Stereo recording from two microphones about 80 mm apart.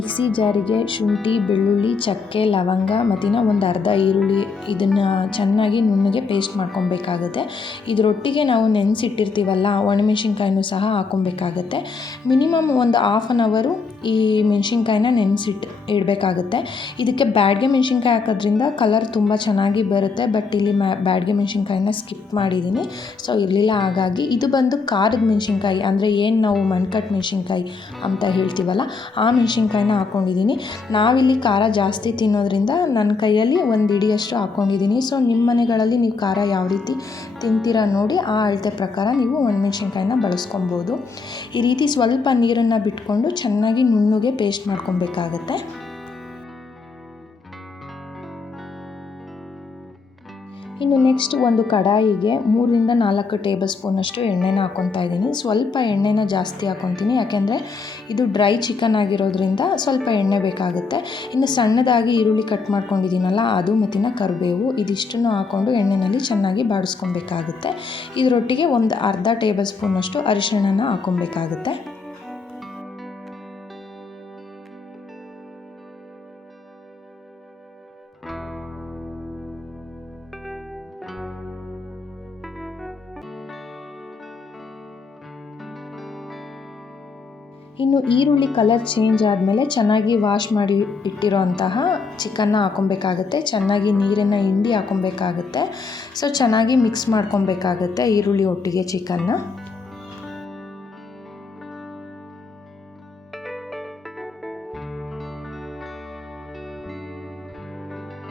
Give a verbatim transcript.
Mixie ಜಾರಿಗೆ ಶುಂಠಿ, ಬೆಳ್ಳುಳ್ಳಿ, ಚಕ್ಕೆ, ಲವಂಗ ಮತ್ತು ಒಂದು ಅರ್ಧ ಈರುಳ್ಳಿ ಇದನ್ನು ಚೆನ್ನಾಗಿ ನುಣ್ಣಗೆ ಪೇಸ್ಟ್ ಮಾಡ್ಕೊಬೇಕಾಗುತ್ತೆ. ಇದರೊಟ್ಟಿಗೆ ನಾವು ನೆನೆಸಿಟ್ಟಿರ್ತೀವಲ್ಲ ಒಣಮೆಣ್ಸಿನ್ಕಾಯಿನೂ ಸಹ ಹಾಕ್ಕೊಬೇಕಾಗತ್ತೆ. ಮಿನಿಮಮ್ ಒಂದು ಹಾಫ್ ಆನ್ ಅವರು ಈ ಮೆಣಸಿನ್ಕಾಯಿನ ನೆನೆಸಿಟ್ಟು ಇಡಬೇಕಾಗುತ್ತೆ. ಇದಕ್ಕೆ ಬ್ಯಾಡಗೆ ಮೆಣಸಿನ್ಕಾಯಿ ಹಾಕೋದ್ರಿಂದ ಕಲರ್ ತುಂಬ ಚೆನ್ನಾಗಿ ಬರುತ್ತೆ. ಬಟ್ ಇಲ್ಲಿ ಮ್ಯಾ ಬ್ಯಾಡಗೆ ಮೆಣಸಿನ್ಕಾಯಿನ ಸ್ಕಿಪ್ ಮಾಡಿದ್ದೀನಿ, ಸೊ ಇರಲಿಲ್ಲ. ಹಾಗಾಗಿ ಇದು ಬಂದು ಖಾರದ ಮೆಣಸಿನ್ಕಾಯಿ, ಅಂದರೆ ಏನು ನಾವು ಮಣ್ಕಟ್ಟು ಮೆಣಸಿನ್ಕಾಯಿ ಅಂತ ಹೇಳ್ತೀವಲ್ಲ ಆ ಮೆಣಸಿನ್ಕಾಯಿನ ಹಾಕ್ಕೊಂಡಿದ್ದೀನಿ. ನಾವಿಲ್ಲಿ ಖಾರ ಜಾಸ್ತಿ ತಿನ್ನೋದ್ರಿಂದ ನನ್ನ ಕೈಯಲ್ಲಿ ಒಂದು ಹಿಡಿಯಷ್ಟು ಹಾಕ್ಕೊಂಡಿದ್ದೀನಿ. ಸೊ ನಿಮ್ಮ ಮನೆಗಳಲ್ಲಿ ನೀವು ಖಾರ ಯಾವ ರೀತಿ ತಿಂತೀರಾ ನೋಡಿ ಆ ಅಳತೆ ಪ್ರಕಾರ ನೀವು ಒಣಮೆಣ್ಸಿನ್ಕಾಯಿನ ಬಳಸ್ಕೊಬೋದು. ಈ ರೀತಿ ಸ್ವಲ್ಪ ನೀರನ್ನು ಬಿಟ್ಕೊಂಡು ಚೆನ್ನಾಗಿ ನುಣ್ಣಗೆ ಪೇಸ್ಟ್ ಮಾಡ್ಕೊಬೇಕಾಗತ್ತೆ. ಇನ್ನು ನೆಕ್ಸ್ಟ್ ಒಂದು ಕಡಾಯಿಗೆ ಮೂರರಿಂದ ನಾಲ್ಕು ಟೇಬಲ್ ಸ್ಪೂನಷ್ಟು ಎಣ್ಣೆನ ಹಾಕ್ಕೊತಾ ಇದ್ದೀನಿ. ಸ್ವಲ್ಪ ಎಣ್ಣೆನ ಜಾಸ್ತಿ ಹಾಕ್ಕೊತೀನಿ, ಯಾಕೆಂದರೆ ಇದು ಡ್ರೈ ಚಿಕನ್ ಆಗಿರೋದ್ರಿಂದ ಸ್ವಲ್ಪ ಎಣ್ಣೆ ಬೇಕಾಗುತ್ತೆ. ಇನ್ನು ಸಣ್ಣದಾಗಿ ಈರುಳ್ಳಿ ಕಟ್ ಮಾಡ್ಕೊಂಡಿದ್ದೀನಲ್ಲ ಅದು ಮತ್ತು ಕರಿಬೇವು ಇದಿಷ್ಟನ್ನು ಹಾಕ್ಕೊಂಡು ಎಣ್ಣೆಯಲ್ಲಿ ಚೆನ್ನಾಗಿ ಬಾಡಿಸ್ಕೊಬೇಕಾಗುತ್ತೆ. ಇದರೊಟ್ಟಿಗೆ ಒಂದು ಅರ್ಧ ಟೇಬಲ್ ಸ್ಪೂನಷ್ಟು ಅರಿಶಿಣನ ಹಾಕ್ಕೊಬೇಕಾಗುತ್ತೆ. ಇನ್ನು ಈರುಳ್ಳಿ ಕಲರ್ ಚೇಂಜ್ ಆದಮೇಲೆ ಚೆನ್ನಾಗಿ ವಾಶ್ ಮಾಡಿ ಇಟ್ಟಿರೋ ಅಂತಹ ಚಿಕನ್ನ ಹಾಕ್ಕೊಬೇಕಾಗುತ್ತೆ. ಚೆನ್ನಾಗಿ ನೀರನ್ನು ಹಿಂಡಿ ಹಾಕ್ಕೊಬೇಕಾಗುತ್ತೆ. ಸೊ ಚೆನ್ನಾಗಿ ಮಿಕ್ಸ್ ಮಾಡ್ಕೊಬೇಕಾಗುತ್ತೆ ಈರುಳ್ಳಿ ಒಟ್ಟಿಗೆ ಚಿಕನ್ನ.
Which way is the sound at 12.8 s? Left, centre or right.
Left.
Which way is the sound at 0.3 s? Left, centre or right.
Left.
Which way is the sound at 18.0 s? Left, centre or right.
Left.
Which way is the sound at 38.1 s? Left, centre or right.
Left.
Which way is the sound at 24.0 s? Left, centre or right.
Left.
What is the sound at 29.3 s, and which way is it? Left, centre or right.
Speech, left.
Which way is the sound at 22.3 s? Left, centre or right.
Left.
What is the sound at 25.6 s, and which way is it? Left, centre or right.
Speech, left.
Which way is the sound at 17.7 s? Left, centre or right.
Left.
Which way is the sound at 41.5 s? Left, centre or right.
Left.